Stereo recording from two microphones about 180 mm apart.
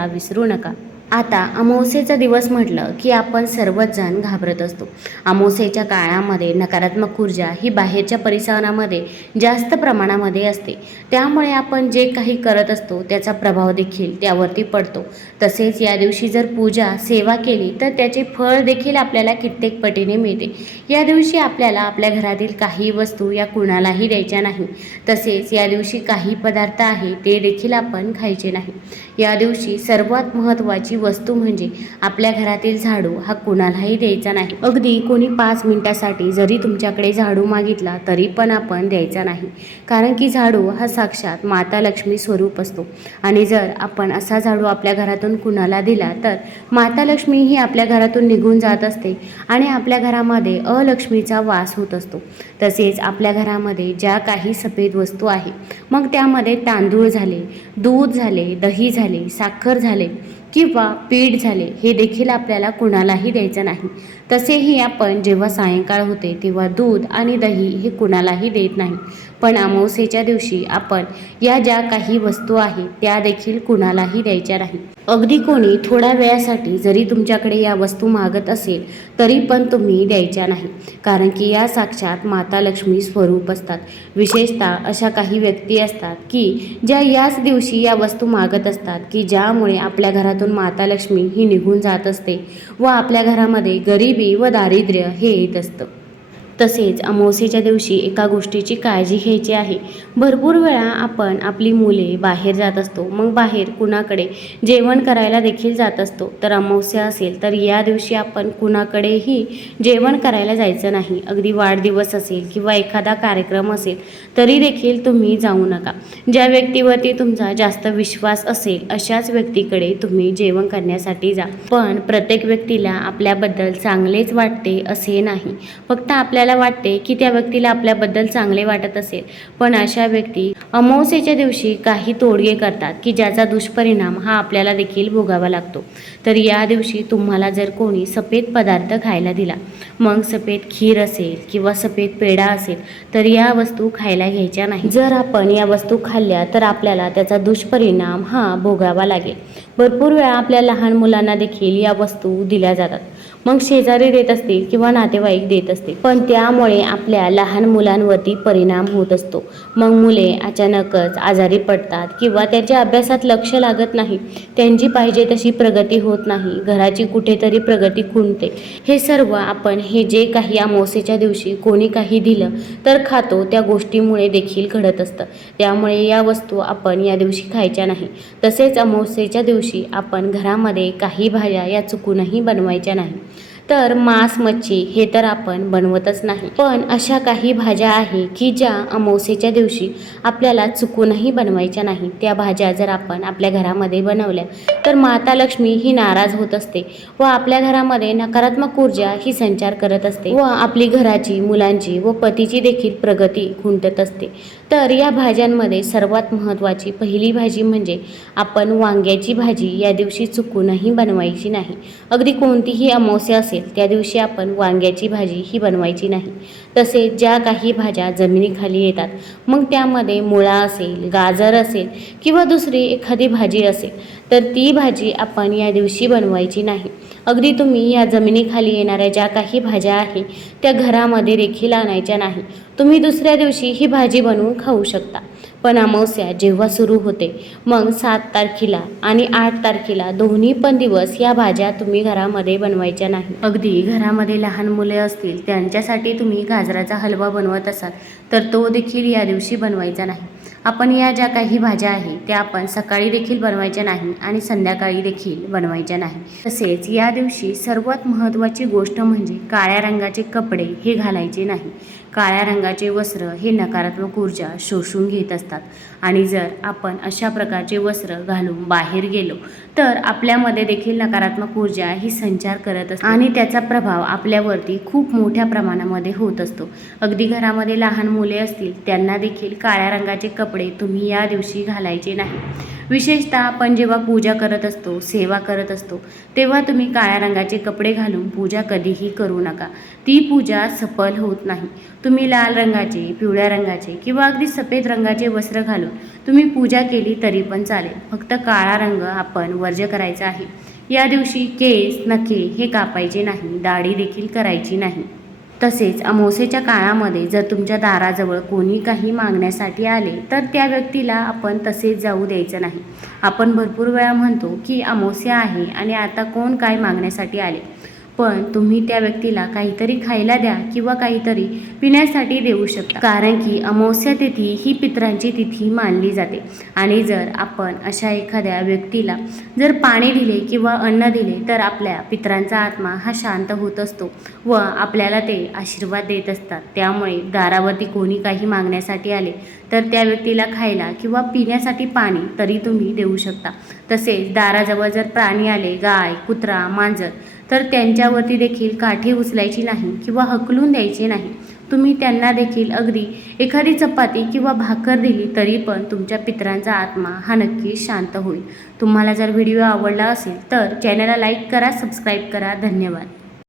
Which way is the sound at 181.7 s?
5° right (ahead or behind).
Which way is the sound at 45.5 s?
15° right (ahead or behind).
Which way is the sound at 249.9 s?
15° right (ahead or behind).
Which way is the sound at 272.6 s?
10° right (ahead or behind).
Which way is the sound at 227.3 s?
Centre (ahead or behind).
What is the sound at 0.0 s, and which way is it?
A woman's voice, 10° right (ahead or behind).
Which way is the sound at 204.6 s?
5° right (ahead or behind).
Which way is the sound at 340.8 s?
15° right (ahead or behind).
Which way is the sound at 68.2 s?
20° right (ahead or behind).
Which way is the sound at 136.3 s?
5° right (ahead or behind).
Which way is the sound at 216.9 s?
5° right (ahead or behind).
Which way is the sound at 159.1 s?
5° right (ahead or behind).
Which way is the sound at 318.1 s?
15° right (ahead or behind).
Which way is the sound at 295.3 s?
15° right (ahead or behind).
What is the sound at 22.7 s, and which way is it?
A woman's voice, 15° right (ahead or behind).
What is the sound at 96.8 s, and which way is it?
A woman's voice, 10° right (ahead or behind).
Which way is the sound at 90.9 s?
15° right (ahead or behind).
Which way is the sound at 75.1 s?
10° right (ahead or behind).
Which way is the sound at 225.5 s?
5° right (ahead or behind).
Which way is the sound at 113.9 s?
10° right (ahead or behind).